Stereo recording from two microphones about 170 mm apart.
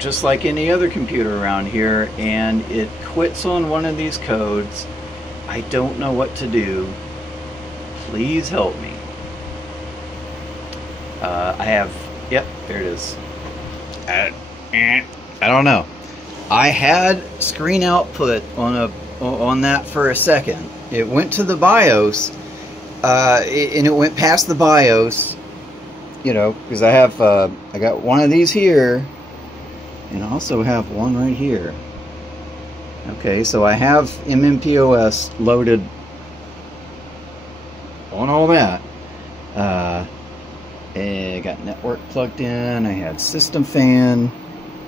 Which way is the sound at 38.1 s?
15° right (ahead or behind).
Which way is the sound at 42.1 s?
Centre (ahead or behind).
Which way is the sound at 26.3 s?
10° left (ahead or behind).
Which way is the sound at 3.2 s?
Centre (ahead or behind).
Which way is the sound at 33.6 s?
15° right (ahead or behind).